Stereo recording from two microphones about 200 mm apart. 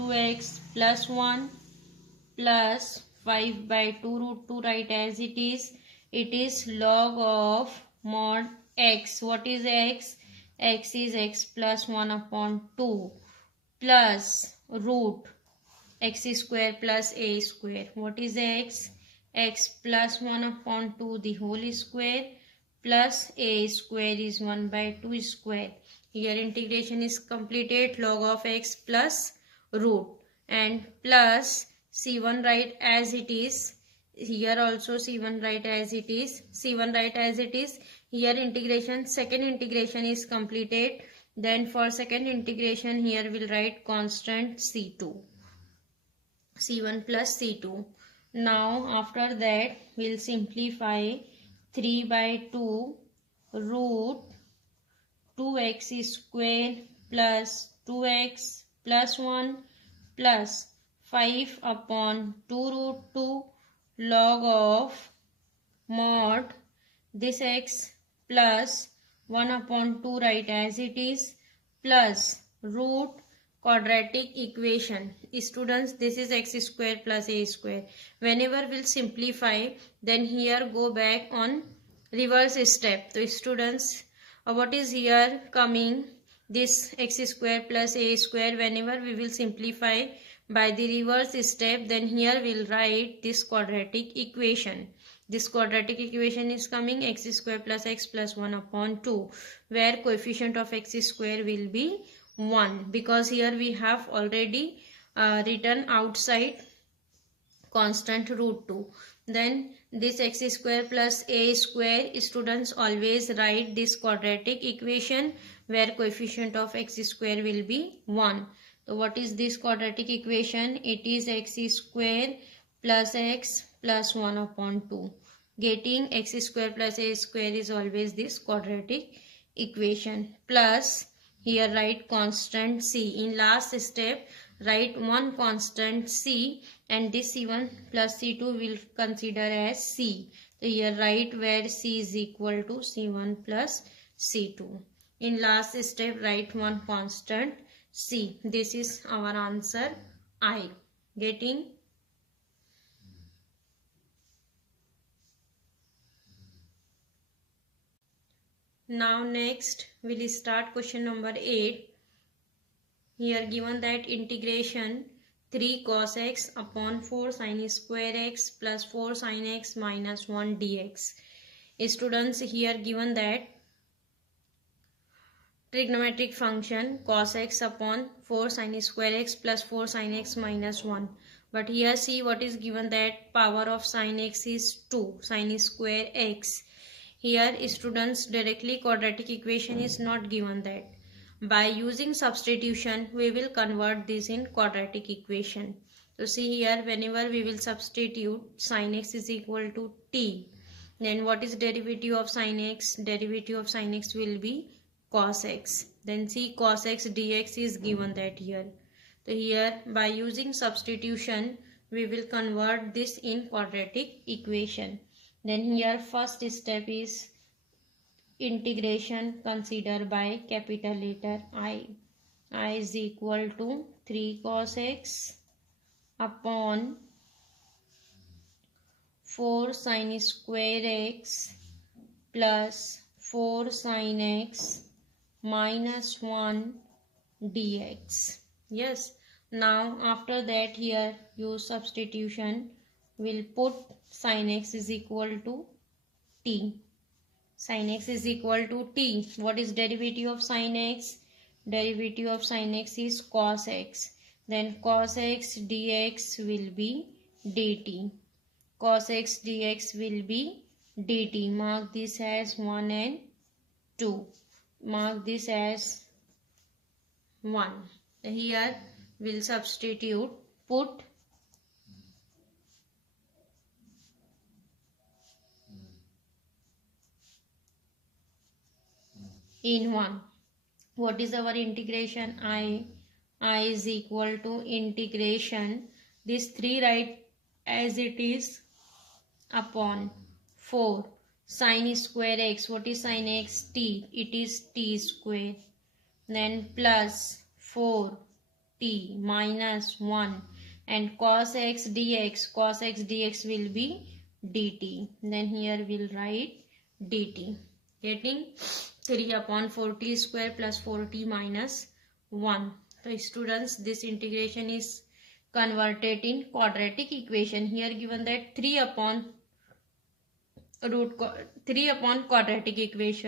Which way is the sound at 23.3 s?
40° right (ahead or behind).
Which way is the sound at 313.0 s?
55° right (ahead or behind).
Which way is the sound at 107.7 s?
55° right (ahead or behind).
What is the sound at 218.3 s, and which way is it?
A woman's voice, 30° right (ahead or behind).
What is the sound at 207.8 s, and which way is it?
A woman's voice, 60° right (ahead or behind).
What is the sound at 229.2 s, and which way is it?
A woman's voice, 30° right (ahead or behind).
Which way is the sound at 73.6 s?
50° right (ahead or behind).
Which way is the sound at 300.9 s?
35° right (ahead or behind).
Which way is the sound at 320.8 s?
45° right (ahead or behind).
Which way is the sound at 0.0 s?
30° right (ahead or behind).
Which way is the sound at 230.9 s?
35° right (ahead or behind).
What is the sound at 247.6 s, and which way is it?
A woman's voice, 35° right (ahead or behind).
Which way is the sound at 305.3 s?
40° right (ahead or behind).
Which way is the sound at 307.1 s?
50° right (ahead or behind).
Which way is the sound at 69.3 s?
40° right (ahead or behind).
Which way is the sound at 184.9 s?
55° right (ahead or behind).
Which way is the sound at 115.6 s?
55° right (ahead or behind).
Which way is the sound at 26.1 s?
55° right (ahead or behind).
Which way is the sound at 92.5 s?
55° right (ahead or behind).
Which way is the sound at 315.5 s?
45° right (ahead or behind).